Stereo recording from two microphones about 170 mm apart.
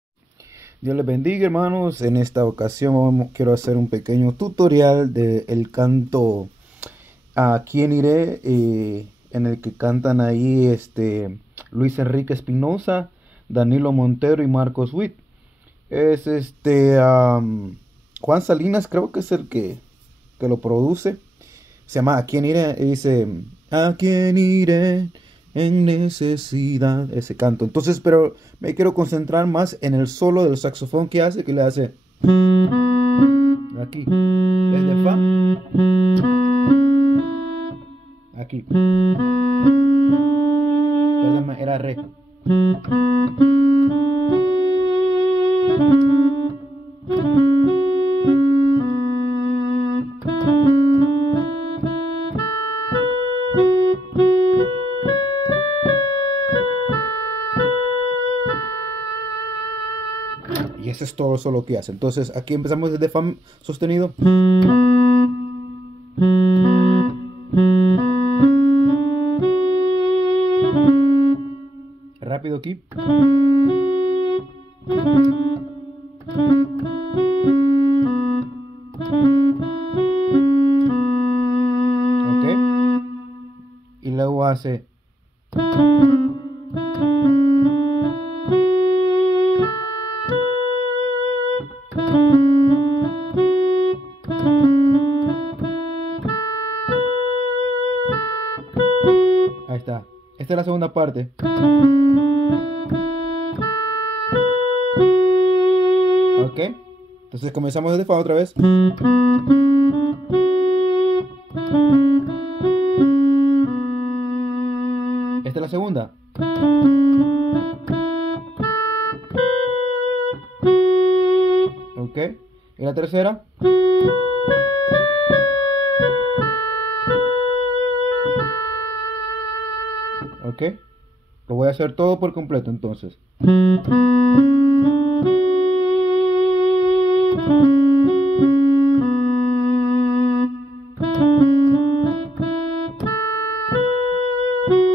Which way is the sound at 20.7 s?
15° right (ahead or behind).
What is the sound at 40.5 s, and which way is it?
Music, 25° left (ahead or behind).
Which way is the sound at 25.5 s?
30° right (ahead or behind).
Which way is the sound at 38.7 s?
30° left (ahead or behind).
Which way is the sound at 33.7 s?
30° right (ahead or behind).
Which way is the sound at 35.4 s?
30° left (ahead or behind).